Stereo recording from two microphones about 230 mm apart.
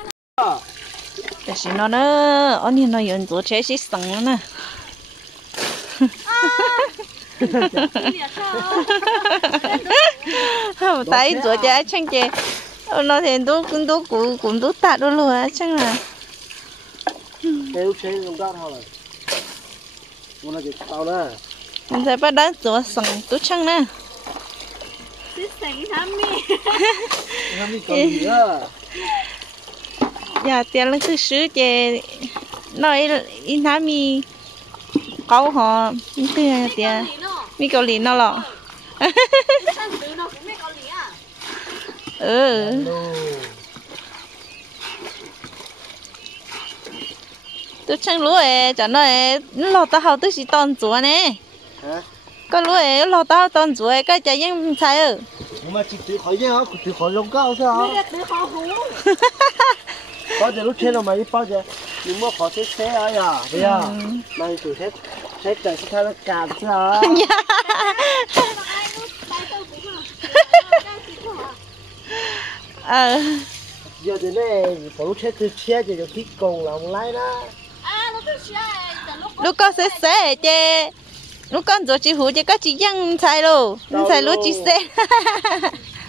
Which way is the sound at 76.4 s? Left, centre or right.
Centre.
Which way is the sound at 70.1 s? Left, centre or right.
Centre.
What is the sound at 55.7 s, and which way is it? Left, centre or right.
Speech, left.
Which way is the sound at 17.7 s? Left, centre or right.
Centre.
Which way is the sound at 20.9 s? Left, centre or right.
Centre.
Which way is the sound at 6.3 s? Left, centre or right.
Centre.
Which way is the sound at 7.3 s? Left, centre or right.
Centre.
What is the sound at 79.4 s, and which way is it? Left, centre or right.
Speech, centre.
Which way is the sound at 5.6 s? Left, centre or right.
Centre.